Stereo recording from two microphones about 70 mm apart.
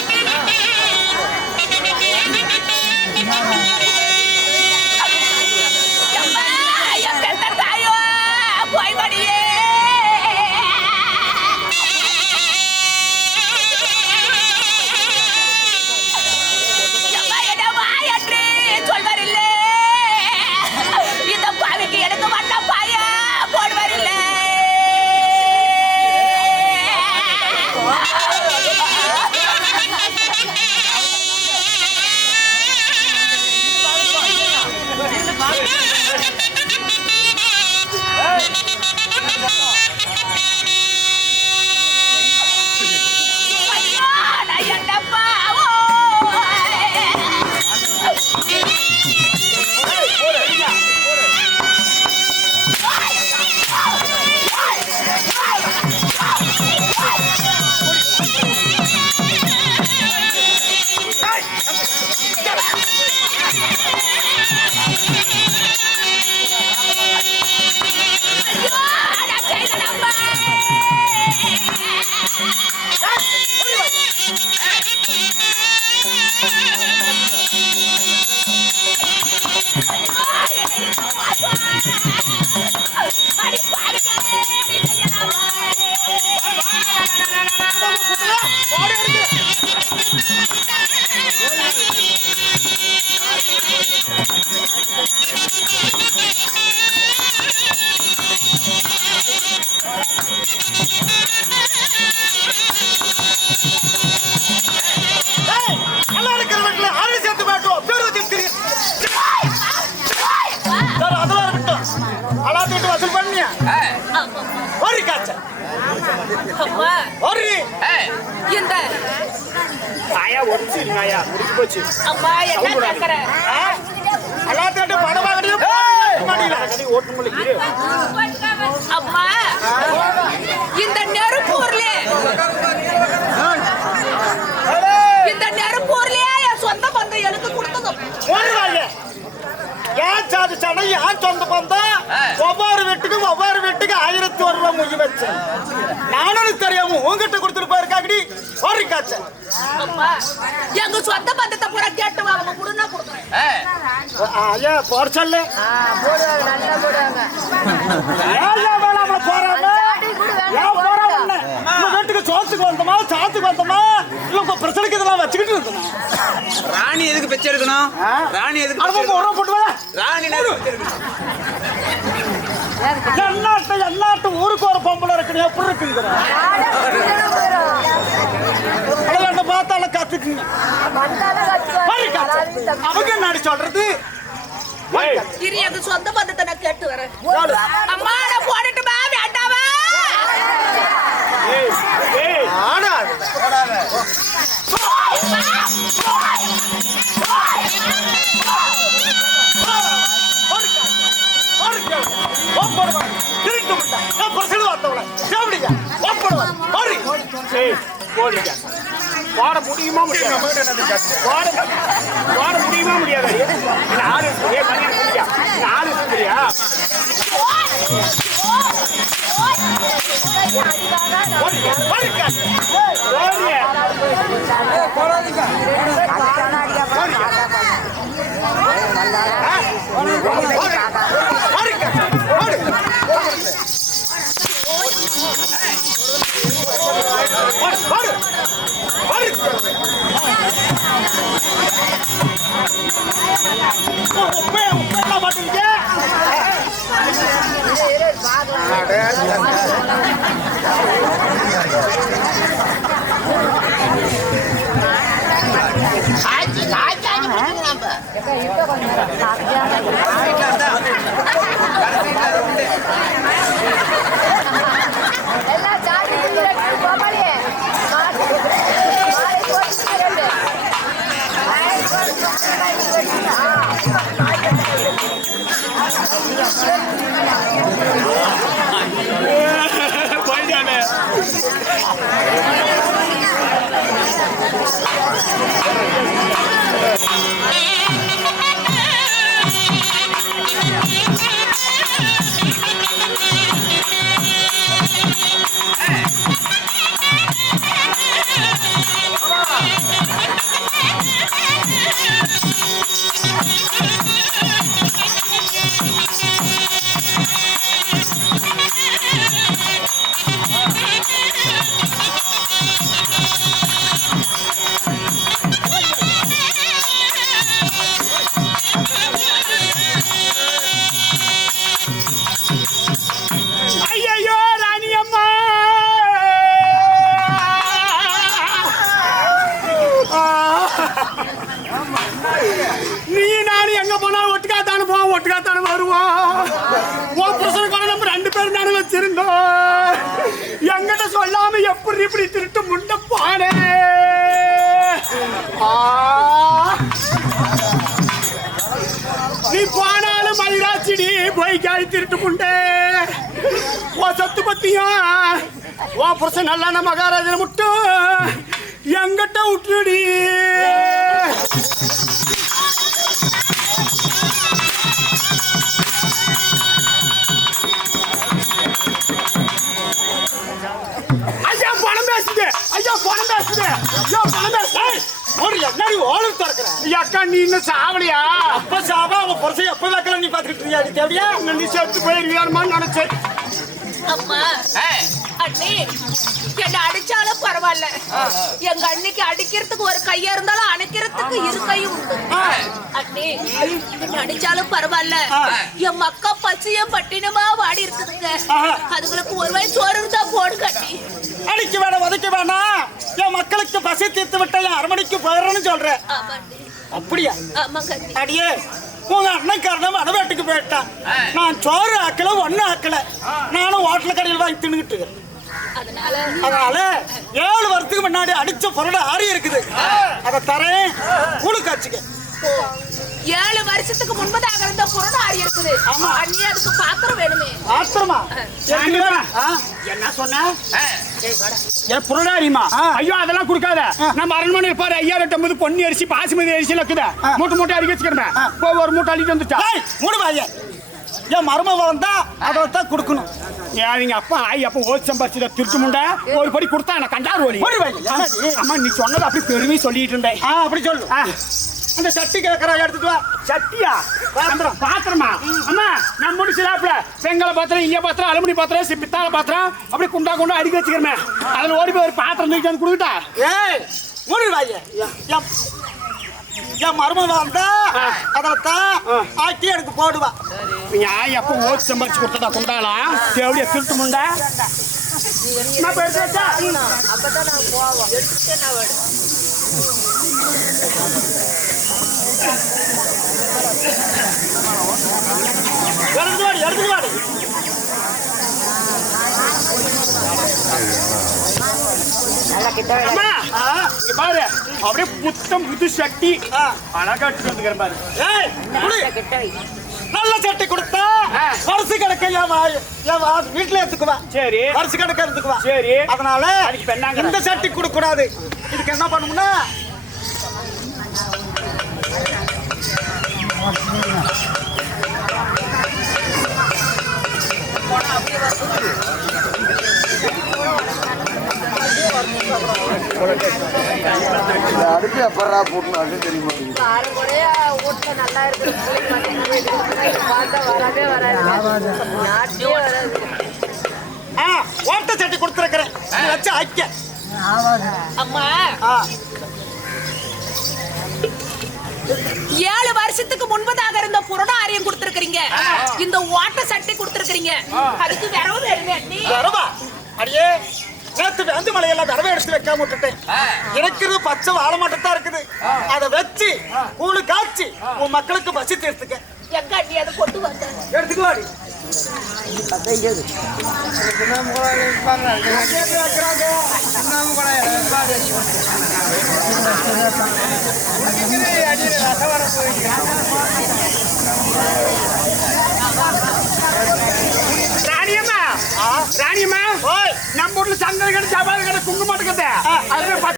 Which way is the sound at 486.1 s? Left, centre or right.
Centre.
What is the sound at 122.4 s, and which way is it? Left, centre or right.
Speech, centre.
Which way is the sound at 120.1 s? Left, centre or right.
Left.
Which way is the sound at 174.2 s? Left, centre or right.
Centre.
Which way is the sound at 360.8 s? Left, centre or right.
Centre.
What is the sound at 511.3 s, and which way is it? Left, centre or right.
Music, centre.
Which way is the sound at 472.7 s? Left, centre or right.
Centre.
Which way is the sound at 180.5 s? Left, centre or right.
Left.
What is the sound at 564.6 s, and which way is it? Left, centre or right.
Speech, left.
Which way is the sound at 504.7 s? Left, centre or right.
Centre.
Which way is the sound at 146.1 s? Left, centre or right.
Centre.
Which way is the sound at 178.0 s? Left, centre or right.
Left.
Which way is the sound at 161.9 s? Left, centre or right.
Left.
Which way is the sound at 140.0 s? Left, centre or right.
Centre.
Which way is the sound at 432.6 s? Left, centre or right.
Centre.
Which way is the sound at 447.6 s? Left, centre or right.
Centre.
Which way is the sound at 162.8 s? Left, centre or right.
Centre.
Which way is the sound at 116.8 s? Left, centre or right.
Centre.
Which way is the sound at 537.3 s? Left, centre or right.
Left.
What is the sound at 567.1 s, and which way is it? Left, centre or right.
Speech, centre.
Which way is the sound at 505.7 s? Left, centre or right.
Centre.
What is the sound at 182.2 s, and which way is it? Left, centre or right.
Speech, right.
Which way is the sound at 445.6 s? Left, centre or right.
Right.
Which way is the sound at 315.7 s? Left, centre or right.
Centre.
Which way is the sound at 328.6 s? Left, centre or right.
Left.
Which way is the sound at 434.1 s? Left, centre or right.
Centre.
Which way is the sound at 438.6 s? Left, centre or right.
Centre.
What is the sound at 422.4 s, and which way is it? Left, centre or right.
A woman's voice, centre.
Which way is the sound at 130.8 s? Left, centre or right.
Centre.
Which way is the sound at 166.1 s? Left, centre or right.
Left.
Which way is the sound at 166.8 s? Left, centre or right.
Centre.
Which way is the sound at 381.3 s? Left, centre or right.
Centre.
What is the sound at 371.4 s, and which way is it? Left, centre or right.
Music, left.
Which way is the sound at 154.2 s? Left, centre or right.
Centre.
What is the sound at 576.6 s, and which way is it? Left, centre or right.
Vehicle, left.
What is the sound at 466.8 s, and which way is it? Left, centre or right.
Speech, centre.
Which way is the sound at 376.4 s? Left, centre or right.
Centre.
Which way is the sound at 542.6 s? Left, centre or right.
Centre.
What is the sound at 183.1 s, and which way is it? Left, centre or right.
Speech, centre.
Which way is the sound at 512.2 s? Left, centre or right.
Centre.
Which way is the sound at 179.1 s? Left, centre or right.
Centre.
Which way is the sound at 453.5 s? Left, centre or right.
Left.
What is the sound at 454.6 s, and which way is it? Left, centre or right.
Speech, centre.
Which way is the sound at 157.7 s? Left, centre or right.
Left.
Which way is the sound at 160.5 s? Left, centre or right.
Left.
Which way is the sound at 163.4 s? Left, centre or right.
Centre.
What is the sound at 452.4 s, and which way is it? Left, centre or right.
Speech, centre.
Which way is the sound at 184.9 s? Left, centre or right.
Centre.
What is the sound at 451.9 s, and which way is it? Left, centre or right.
Speech, centre.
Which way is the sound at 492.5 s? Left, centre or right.
Left.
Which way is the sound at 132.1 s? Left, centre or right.
Right.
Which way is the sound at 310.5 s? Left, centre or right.
Centre.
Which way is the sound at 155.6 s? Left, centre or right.
Left.